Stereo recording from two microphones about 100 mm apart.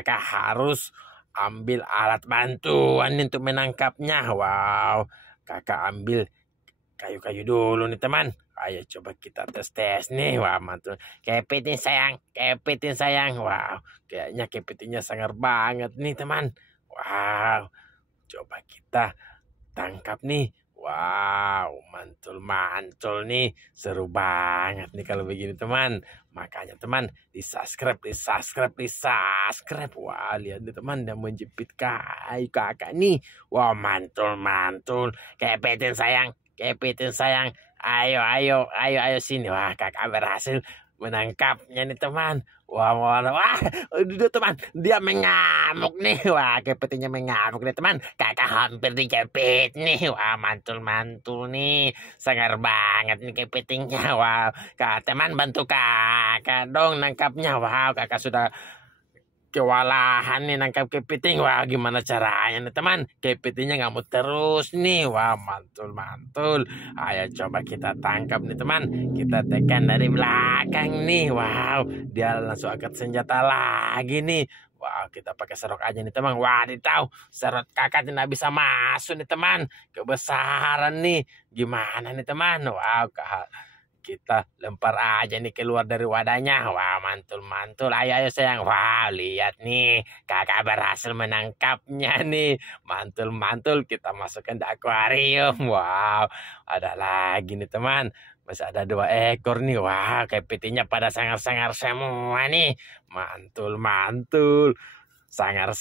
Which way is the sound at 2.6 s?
5° right (ahead or behind).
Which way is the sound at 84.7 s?
15° right (ahead or behind).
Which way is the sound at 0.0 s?
25° right (ahead or behind).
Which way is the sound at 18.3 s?
15° right (ahead or behind).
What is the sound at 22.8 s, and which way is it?
Speech, 10° right (ahead or behind).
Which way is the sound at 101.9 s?
Centre (ahead or behind).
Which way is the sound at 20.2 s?
20° right (ahead or behind).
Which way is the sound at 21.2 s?
20° right (ahead or behind).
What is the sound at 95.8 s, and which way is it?
Speech, 15° right (ahead or behind).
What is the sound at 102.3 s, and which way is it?
Speech, 10° right (ahead or behind).